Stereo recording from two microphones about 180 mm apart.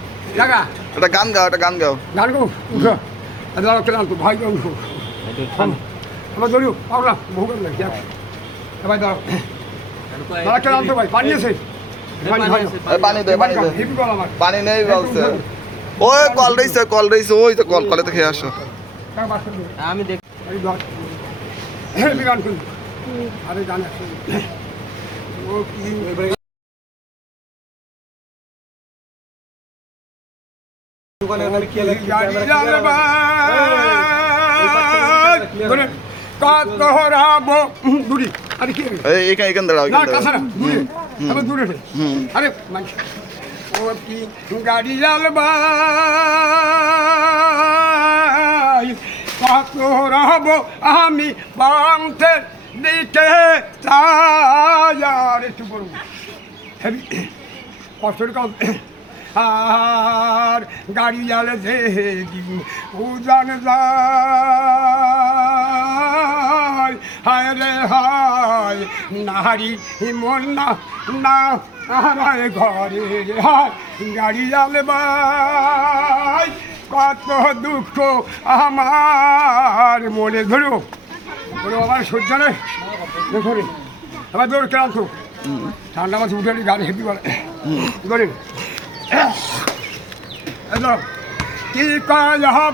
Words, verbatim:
একটা গান গাও, একটা গান গাও। গান গাও উঠো, ক্লান্ত ভাই গাও উঠো। আমার ধরিও পাও না, বহু গান লাগে ভাই, দাঁড়াও দাঁড়া, ক্লান্ত ভাই। পানি আছে? পানি দে, পানি দে। পানি নেই বলছে। ওই কল রইছে, কল রইছে, ওই তো কল, কলে তো খেয়ে আসো। আমি দেখ গান শুনি। আরে গান ও কি গাড়ি রব আমি বামতে দিতে চাই। একটু বলব হেবি কষ্টের কাজ। আর গাড়ি জালে যে উজান যায়, হায় রে হায় নারী মন না না হারায় ঘরে, হায় গাড়ি জালে ভাই কত দুঃখ আমার মনে। ধরো ধরো আমার সহ্য নেই, ধরে আবার ধরো ক্লান্ত, ঠান্ডা মাছ উঠে গাড়ি হেঁটে বলে ধরে কি কাজ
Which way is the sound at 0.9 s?
15° left (ahead or behind).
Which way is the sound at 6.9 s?
15° left (ahead or behind).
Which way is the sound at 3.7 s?
15° left (ahead or behind).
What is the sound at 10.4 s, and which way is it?
A man's voice, 15° left (ahead or behind).